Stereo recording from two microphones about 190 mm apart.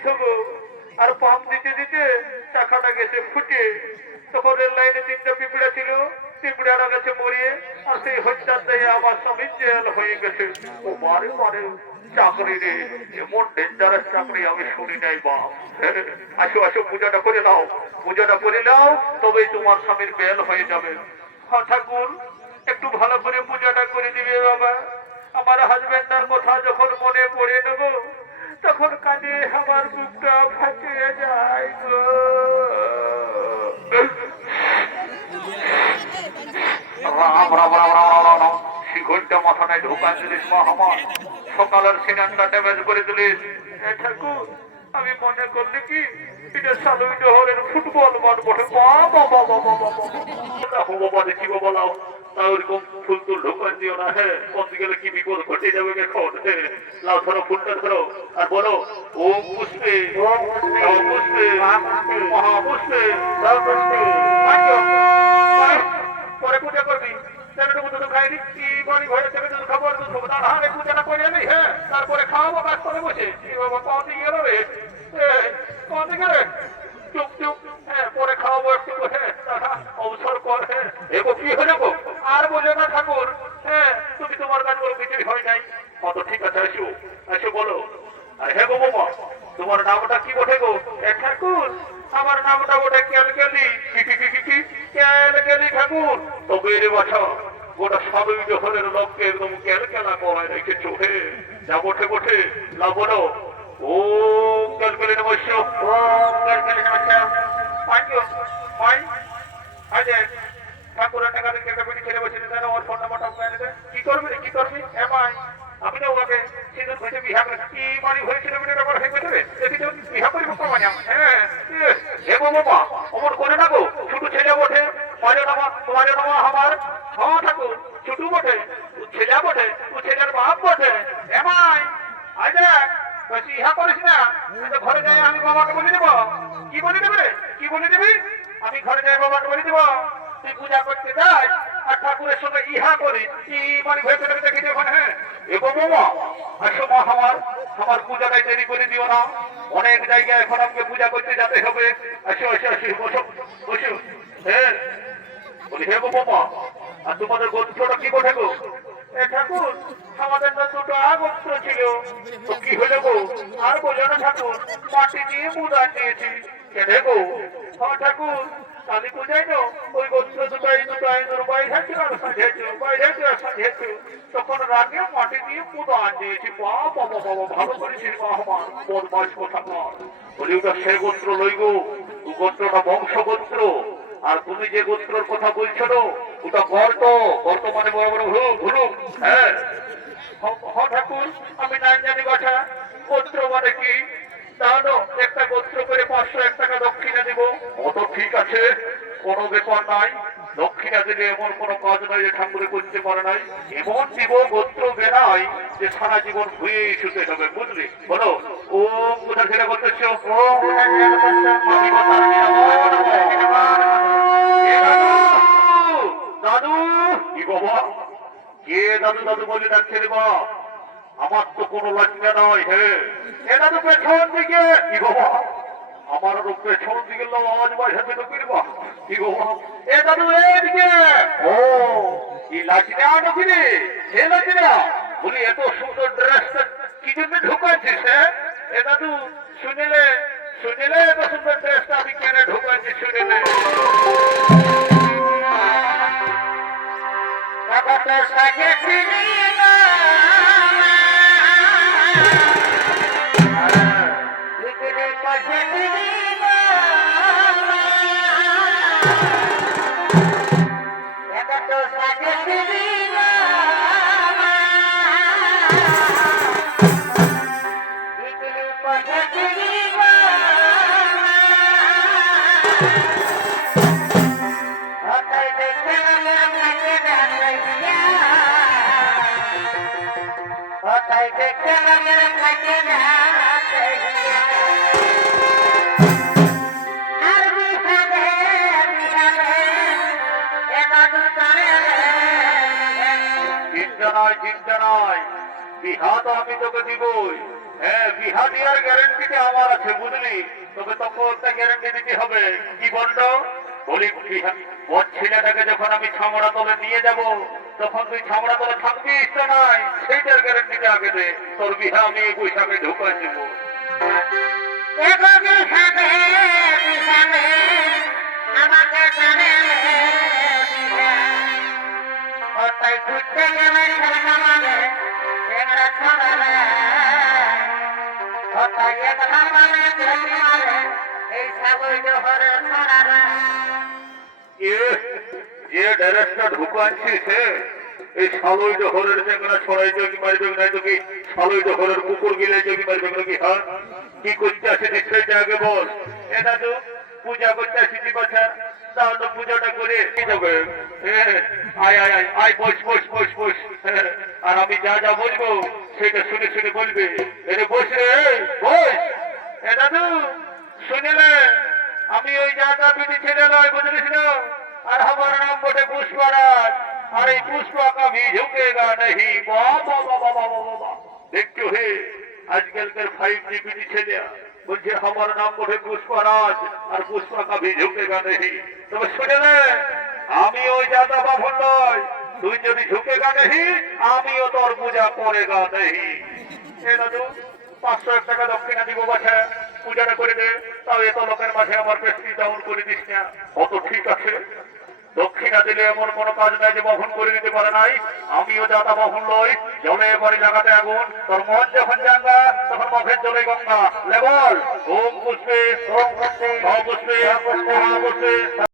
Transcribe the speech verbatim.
আর pump দিতে দিতে চাকাটা গেছে ফুটে। তখন রেল লাইনে তিনটা পিঁপড়া ছিল, পিঁপড়ারা গেছে মরিয়ে, আর সেই হত্যার দায়ে আমার স্বামী জেল হয়ে গেছে। ও বারে বারে চাকরি রে, এমন ডেঞ্জারাস চাকরি আমি শুনি নাই বাপ। আসো আসো, পূজাটা করে নাও, পূজাটা করে নাও, তবেই তোমার স্বামীর বেল হয়ে যাবে। হ্যাঁ ঠাকুর, একটু ভালো করে পূজাটা করে দিবে বাবা। আমার হাজবেন্ডার কথা যখন মনে পড়ে নেব তখন কানে আমার বুকটা ফাটে যায় গো। শিখরটা মাথায় ঢোকান দিলিস মা, আমার সকালের সিনানটা ড্যামেজ করে দিলিস। ঠাকুর, আমি মনে করলে কি এটা সালুই ডহরের ফুটবল মাঠ বটে। বাবা বাবা বাবা বাবা, দেখি বাবা লাও, তা ওইরকম ফুল তুল ঢোকান দিও না। হ্যাঁ, কোন গেলে কি বিপদ ঘটে যাবে এখন। লাও ধরো, ফুলটা ধরো, আর বলো ওম পুষ্পে ওম পুষ্পে মহাপুষ্পে পরে পূজা করবি। তারপরে খাওয়াবো কাজ করে বসে। পাওয়াতে গেল রে, পাওয়াতে গেলে চুপ চুপ। হ্যাঁ, পরে খাওয়াবো একটু। হ্যাঁ, অবসর কর। হ্যাঁ, এগো কি হয়ে যাবো আর বোঝে না ঠাকুর। হ্যাঁ, তুমি তোমার কাজ বলো, কিছুই হয় নাই। অত ঠিক আছে, আসো আসো বলো। হ্যাঁ গো বাবা, তোমার নামটা কি বটে গো? ঠাকুর, আমার নামটা বটে ক্যালকেলি। ক্যালকেলি ঠাকুর, তবে রে বাছা, গোটা সালুই ডহরের লোককে একদম ক্যালকেলা করায় রেখেছো। হে যা বটে বটে, না বলো ওম ক্যালকেলি নমস্য, ওম ক্যালকেলি নমস্য। ঠাকুরের টাকা থেকে একটা পিঠে ছেড়ে বসে দেন, ওর ফোন নাম্বারটা কি করবি কি করবি? এমাই আমি তো ওকে সিঁদুর হয়েছে বিহা করে কি মারি হয়েছিল ব্যাপার হয়ে গেছে দেখি তো বিহা করি মানে। হ্যাঁ হে বাবা, অমর করে না গো, ছোট ছেলে বটে, মারে নামা তোমারে নামা আমার। হ্যাঁ ঠাকুর, ছোট বটে, ছেলে বটে, ও ছেলের বাপ বটে। এমাই আই দেখ, বেশি ইহা করিস না। ঘরে যাই আমি বাবাকে বলে দেবো। কি বলে দেবে? কি বলে দিবি? আমি ঘরে যাই বাবাকে বলে দেবো তুই পূজা করতে যাই আর ঠাকুরের সঙ্গে ইহা করি কি মানে ভয় করে দেখি যখন। হ্যাঁ এগো বাবা, আসো মা আমার, আমার পূজাটাই দেরি করে দিও না। অনেক জায়গায় এখন আমাকে পূজা করতে যেতে হবে। আসো আসো আসো, বসো বসো। হ্যাঁ বলি হে গো বাবা, আর তোমাদের গোত্রটা কি বটে গো? ঠাকুর, আমাদের না দুটো গোত্র ছিল, তো কি হলো গো? আর বলো না ঠাকুর, মাটি দিয়ে মুদান দিয়েছি। কেন গো? হ্যাঁ ঠাকুর, কালী পূজায় তো ওই গোত্র দুটাই দুটো আইনের বাইরেছে আর সাজিয়েছে, বাইরেছে আর সাজিয়েছে, তখন রাগে মাটি দিয়ে মুদান দিয়েছি। বাবা বাবা, ভালো করেছিস মা আমার, বদমাস কথা বল। বলি ওটা সে গোত্র লই গো, ও গোত্রটা বংশ গোত্র। আর তুমি যে গোত্রের কথা বলছো না, ওটা গর্ত, গর্ত মানে বড় বড় ভুলুক ভুলুক। হ্যাঁ হ্যাঁ ঠাকুর, আমি নাই জানি বাছা, গোত্র মানে কি জানো? একটা গোত্র করে পাঁচশো এক টাকা দক্ষিণা দিব। অত ঠিক আছে, কোনো ব্যাপার নাই। দক্ষিণা দিলে এমন কোনো কাজ নাই যে ঠাকুরে করতে পারে নাই। এমন দিব গোত্র বেনাই যে সারা জীবন ভুয়ে শুতে হবে, বুঝলি? বলো ওম কোথা ছেড়ে করতেছ? দাদু কি বাবা কে দাদু দাদু বলে ডাকছে রে বা? আমার তো কোনো লজ্জা নয়। হে এ দাদু পেছন দিকে। কি বাবা? আমার তো পেছন দিকে আওয়াজ বাজাতে তো করবা। কি বাবা? এ দাদু এদিকে। ও কি লাজনা নাকি রে? হে লাজনা বলি এত সুন্দর ড্রেসটা কি জন্য ঢুকাইছিস? হ্যাঁ এ দাদু শুনিলে শুনিলে এত সুন্দর ড্রেসটা আমি কেন ঢুকাইছি শুনিলে? তো সাজেছি বিহা তো আমি তোকে দিবই। হ্যাঁ বিহা দেওয়ার গ্যারেন্টিতে আমার আছে বুঝলি, তোকে তখন একটা গ্যারেন্টি দিতে হবে। কি বললো? বলি ওর ছেলেটাকে যখন আমি ছামড়া তলে নিয়ে যাব তখন তুই ছামড়া তলে থাকবি ইচ্ছা নাই, সেইটার গ্যারেন্টিটা আগে দে। তোর বিহা আমি এই পয়সাকে ঢুকাই দেব। যে ড্রেসটা ঢুকাচ্ছিস এই শালই ডহরের চেঙ্গা ছড়াই যোগী মারবে না তোকে শালই ডহরের কুকুর গিলে যোগী মারবে নাকি? হ্যাঁ কি করতে আসিস সেইটা আগে বল। এ দাদু পূজা করতে আসিছি বাছা, তাহলে পূজাটা করে যাবে। আয় আয় আয় আয় বস বস বস বস। আর আমি যা যা বলবো সেটা শুনে শুনে বলবে। এরে বস রে বস। এ দাদু শুনিলে আমি ওই যা যা বিধি ছেড়ে নয় বুঝলিস না? আর আমার নাম বটে পুষ্পরাজ। আর এই পুষ্প কবি ঝুঁকেগা नहीं। বাবা বাবা বাবা বাবা দেখছো হে আজকালকার ফাইভ জি বিধি ছেলে বলছে আমার নাম বটে পুষ্পরাজ আর পুষ্প কবি ঝুঁকেগা नहीं। তবে শুনিলে আমি ওই যাতা বাবুল নয়, তুই যদি ঝুঁকেগা नहीं আমিও তোর পূজা করেগা नहीं। এ দাদু পাঁচশো এক টাকা দক্ষিণা দিব বাছা, পূজাটা করে দে। তাও এত লোকের মাঝে আমার পেস্টি ডাউন করে দিস না। অত ঠিক আছে, দক্ষিণা দিলে এমন কোন কাজ নাই যে বহন করে দিতে পারে নাই। আমিও যাতা বহন লই, জলে বাড়ি লাগাতে আগুন। তোর মন যখন জাঙ্গা তখন মুখের জলে গঙ্গা। লেবল ওম পুষ্পে ওম পুষ্পে পুষ্পে পুষ্পে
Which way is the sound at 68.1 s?
40° left (ahead or behind).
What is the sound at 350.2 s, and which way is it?
A man's voice, 65° left (ahead or behind).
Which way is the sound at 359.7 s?
70° left (ahead or behind).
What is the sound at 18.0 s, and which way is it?
A man's voice, 70° left (ahead or behind).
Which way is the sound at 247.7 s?
85° left.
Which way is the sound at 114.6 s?
40° left (ahead or behind).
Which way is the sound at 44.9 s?
65° left (ahead or behind).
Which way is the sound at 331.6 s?
55° left (ahead or behind).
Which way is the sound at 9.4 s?
55° left (ahead or behind).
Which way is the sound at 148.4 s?
40° left (ahead or behind).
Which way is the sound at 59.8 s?
40° left (ahead or behind).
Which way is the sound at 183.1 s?
40° left (ahead or behind).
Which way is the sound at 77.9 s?
30° left (ahead or behind).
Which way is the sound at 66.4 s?
35° left (ahead or behind).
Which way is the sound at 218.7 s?
40° left (ahead or behind).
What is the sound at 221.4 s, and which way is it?
A man's voice, 45° left (ahead or behind).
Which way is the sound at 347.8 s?
45° left (ahead or behind).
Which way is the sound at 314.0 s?
55° left (ahead or behind).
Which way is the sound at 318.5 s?
80° left.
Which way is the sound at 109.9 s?
40° left (ahead or behind).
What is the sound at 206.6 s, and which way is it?
A man's voice, 40° left (ahead or behind).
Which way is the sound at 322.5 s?
80° left.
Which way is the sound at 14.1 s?
60° left (ahead or behind).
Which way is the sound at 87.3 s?
40° left (ahead or behind).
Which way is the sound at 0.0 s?
45° left (ahead or behind).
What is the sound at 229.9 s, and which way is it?
A man's voice, 30° left (ahead or behind).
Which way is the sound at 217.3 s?
40° left (ahead or behind).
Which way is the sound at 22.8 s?
55° left (ahead or behind).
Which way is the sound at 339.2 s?
40° left (ahead or behind).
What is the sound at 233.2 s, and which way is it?
A man's voice, 50° left (ahead or behind).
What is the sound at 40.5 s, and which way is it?
Speech, 60° left (ahead or behind).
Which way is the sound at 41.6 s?
65° left (ahead or behind).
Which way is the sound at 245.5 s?
30° left (ahead or behind).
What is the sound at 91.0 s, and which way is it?
A man's voice, 40° left (ahead or behind).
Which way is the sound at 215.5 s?
35° left (ahead or behind).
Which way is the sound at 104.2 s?
35° left (ahead or behind).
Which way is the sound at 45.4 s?
65° left (ahead or behind).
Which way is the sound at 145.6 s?
40° left (ahead or behind).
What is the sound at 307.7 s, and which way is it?
A man's voice, 55° left (ahead or behind).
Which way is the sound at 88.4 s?
40° left (ahead or behind).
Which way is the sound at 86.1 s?
35° left (ahead or behind).